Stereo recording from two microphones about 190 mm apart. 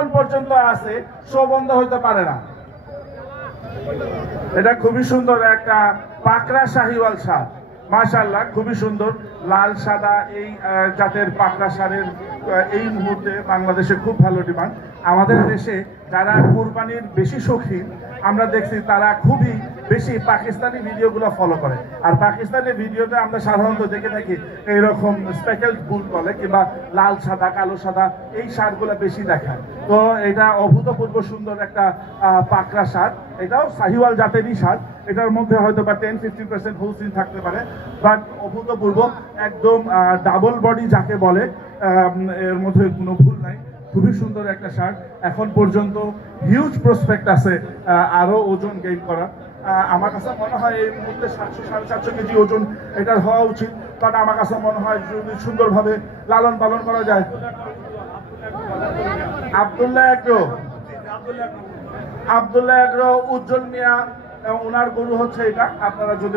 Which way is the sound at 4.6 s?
55° left (ahead or behind).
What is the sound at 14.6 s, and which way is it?
A man's voice, 60° left (ahead or behind).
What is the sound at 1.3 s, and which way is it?
A man's voice, 35° left (ahead or behind).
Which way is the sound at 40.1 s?
65° left (ahead or behind).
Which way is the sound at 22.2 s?
70° left (ahead or behind).